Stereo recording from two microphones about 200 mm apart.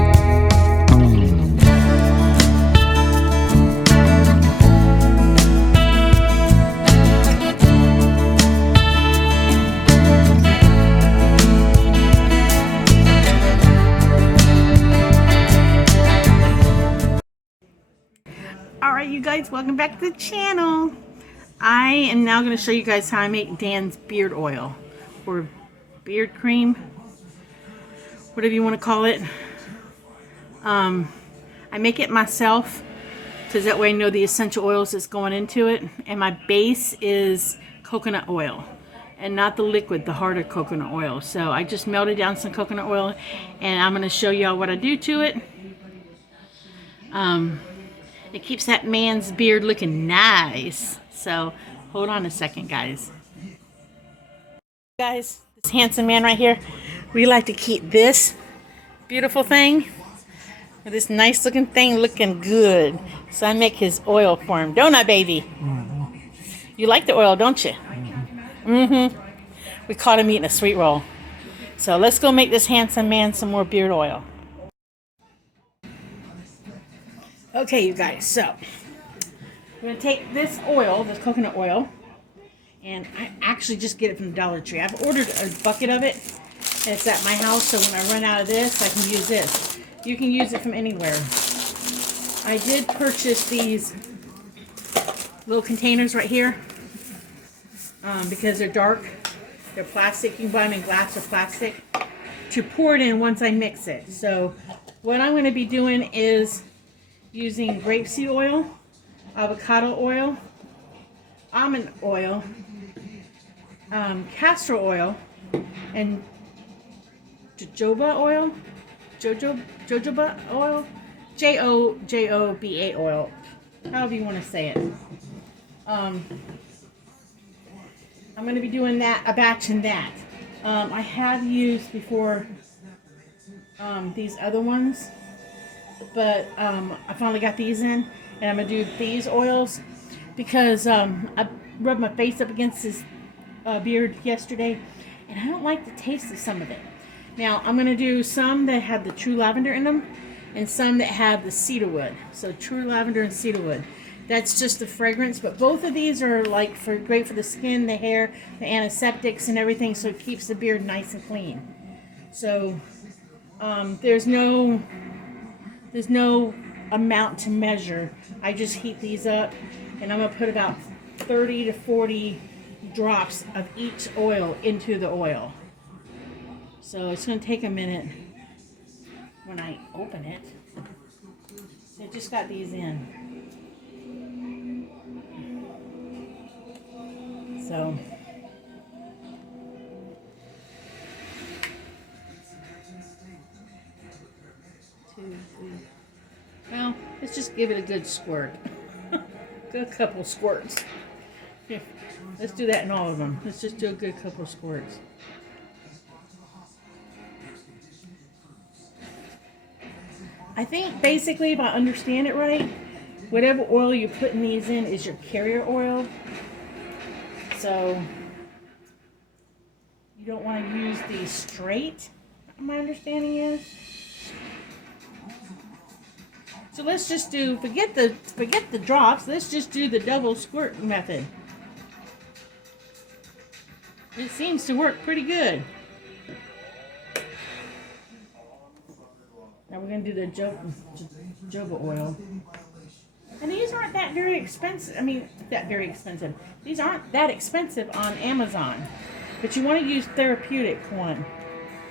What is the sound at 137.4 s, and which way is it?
A woman's voice, 40° left (ahead or behind).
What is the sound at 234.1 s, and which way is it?
A woman's voice, 40° left (ahead or behind).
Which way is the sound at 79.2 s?
60° left (ahead or behind).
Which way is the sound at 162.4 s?
45° left (ahead or behind).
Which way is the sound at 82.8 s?
40° left (ahead or behind).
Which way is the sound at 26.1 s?
Centre (ahead or behind).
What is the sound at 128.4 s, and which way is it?
Speech, 45° left (ahead or behind).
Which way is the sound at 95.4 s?
50° left (ahead or behind).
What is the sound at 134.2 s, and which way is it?
Speech, 40° left (ahead or behind).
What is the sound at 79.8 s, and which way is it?
A woman's voice, 40° left (ahead or behind).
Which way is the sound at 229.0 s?
35° left (ahead or behind).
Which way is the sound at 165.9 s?
40° left (ahead or behind).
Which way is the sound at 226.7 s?
45° left (ahead or behind).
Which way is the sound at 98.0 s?
50° left (ahead or behind).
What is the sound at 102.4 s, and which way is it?
A woman's voice, 45° left (ahead or behind).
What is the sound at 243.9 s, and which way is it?
A woman's voice, 45° left (ahead or behind).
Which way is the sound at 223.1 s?
45° left (ahead or behind).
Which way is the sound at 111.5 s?
45° left (ahead or behind).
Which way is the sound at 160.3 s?
40° left (ahead or behind).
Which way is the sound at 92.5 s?
45° left (ahead or behind).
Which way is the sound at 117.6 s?
45° left (ahead or behind).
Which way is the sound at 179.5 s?
45° left (ahead or behind).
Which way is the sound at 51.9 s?
10° left (ahead or behind).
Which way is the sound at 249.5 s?
40° left (ahead or behind).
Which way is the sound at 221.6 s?
40° left (ahead or behind).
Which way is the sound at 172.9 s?
45° left (ahead or behind).